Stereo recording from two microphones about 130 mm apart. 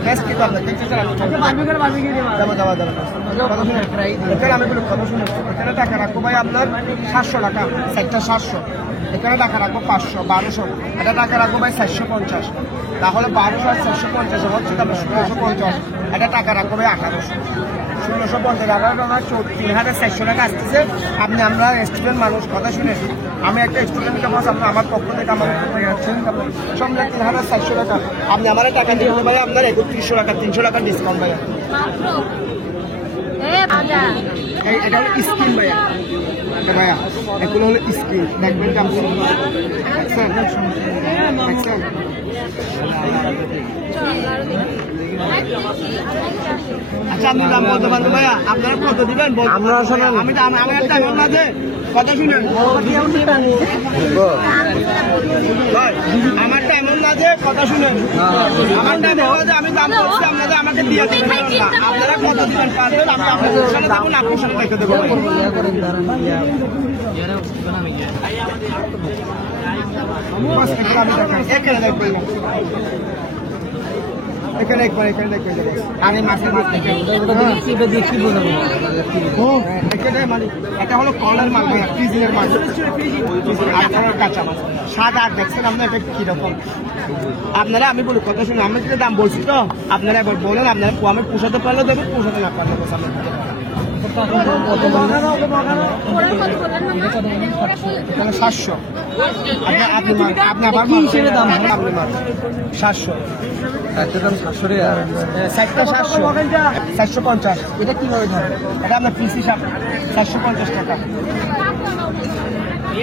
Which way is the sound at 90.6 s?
55° right (ahead or behind).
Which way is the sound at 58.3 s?
20° right (ahead or behind).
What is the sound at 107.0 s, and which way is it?
Speech, 30° right (ahead or behind).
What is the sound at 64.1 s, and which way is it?
Speech, 60° right (ahead or behind).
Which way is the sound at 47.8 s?
90° right.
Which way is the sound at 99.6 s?
65° right (ahead or behind).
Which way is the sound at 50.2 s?
90° right.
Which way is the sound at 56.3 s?
90° right.